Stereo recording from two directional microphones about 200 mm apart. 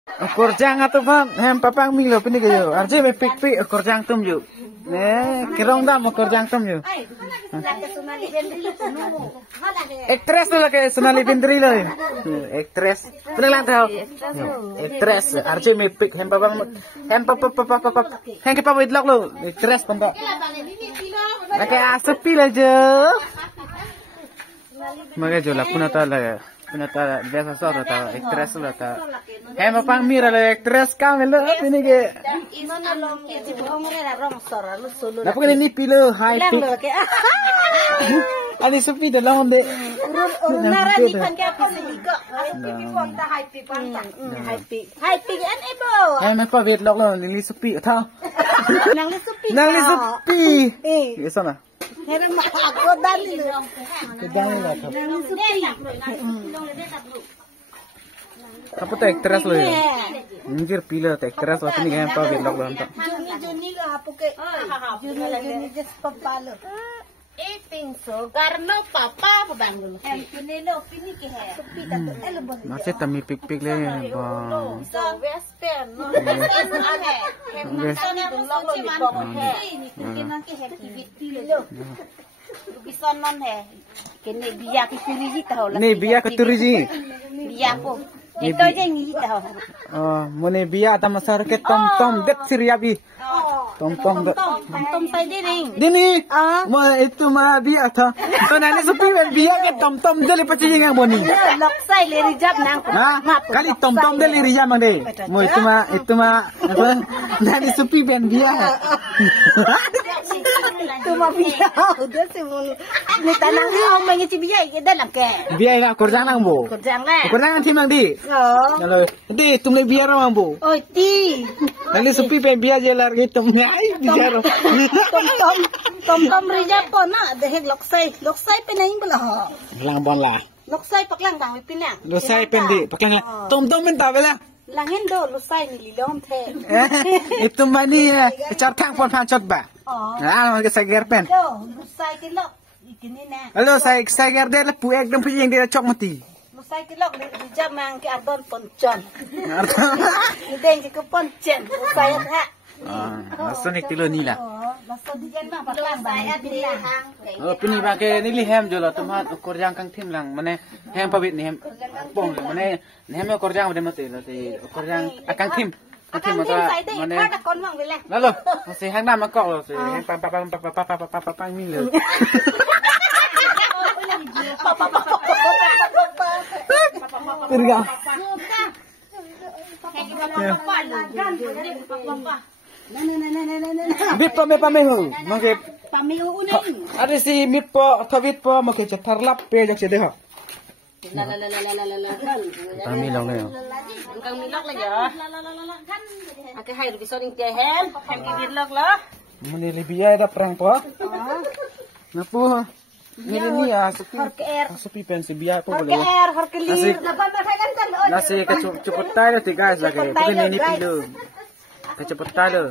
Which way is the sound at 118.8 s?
30° left (ahead or behind).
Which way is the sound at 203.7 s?
15° left (ahead or behind).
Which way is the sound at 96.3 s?
Centre (ahead or behind).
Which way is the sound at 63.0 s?
20° right (ahead or behind).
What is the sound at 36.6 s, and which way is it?
Speech, centre (ahead or behind).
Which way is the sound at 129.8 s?
35° left (ahead or behind).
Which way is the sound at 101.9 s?
5° left (ahead or behind).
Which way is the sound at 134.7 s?
5° left (ahead or behind).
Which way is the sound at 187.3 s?
25° left (ahead or behind).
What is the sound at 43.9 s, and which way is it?
Speech, 10° left (ahead or behind).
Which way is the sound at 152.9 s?
Centre (ahead or behind).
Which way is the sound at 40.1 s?
15° left (ahead or behind).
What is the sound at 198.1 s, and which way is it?
Speech, 5° left (ahead or behind).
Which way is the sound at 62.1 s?
Centre (ahead or behind).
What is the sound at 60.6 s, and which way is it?
A woman's voice, 10° left (ahead or behind).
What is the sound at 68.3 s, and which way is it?
A woman's voice, 10° left (ahead or behind).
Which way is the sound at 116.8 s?
5° left (ahead or behind).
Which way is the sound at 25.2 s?
5° left (ahead or behind).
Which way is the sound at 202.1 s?
20° left (ahead or behind).